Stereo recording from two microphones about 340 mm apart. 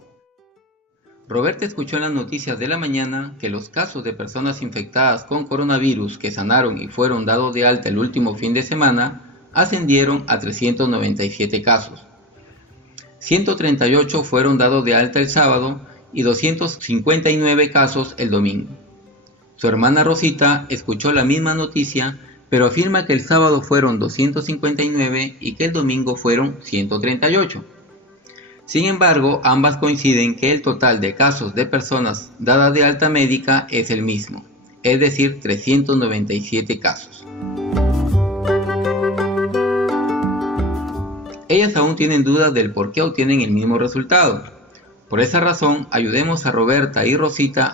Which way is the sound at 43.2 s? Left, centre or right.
Right.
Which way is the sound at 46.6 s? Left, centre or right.
Right.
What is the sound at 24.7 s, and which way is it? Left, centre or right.
Speech, right.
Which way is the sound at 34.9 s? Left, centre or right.
Right.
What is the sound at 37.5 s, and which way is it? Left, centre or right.
Music, centre.